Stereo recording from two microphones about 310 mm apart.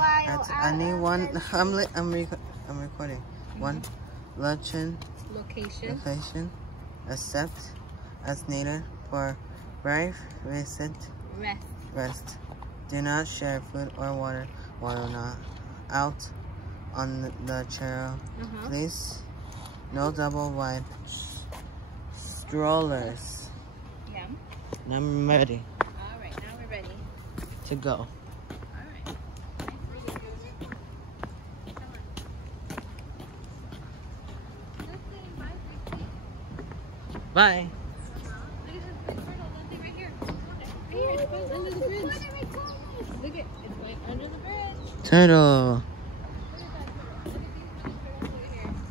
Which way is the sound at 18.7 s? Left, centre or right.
Right.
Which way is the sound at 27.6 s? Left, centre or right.
Centre.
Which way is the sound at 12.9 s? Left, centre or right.
Centre.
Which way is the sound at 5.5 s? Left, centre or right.
Right.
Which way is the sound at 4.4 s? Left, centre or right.
Centre.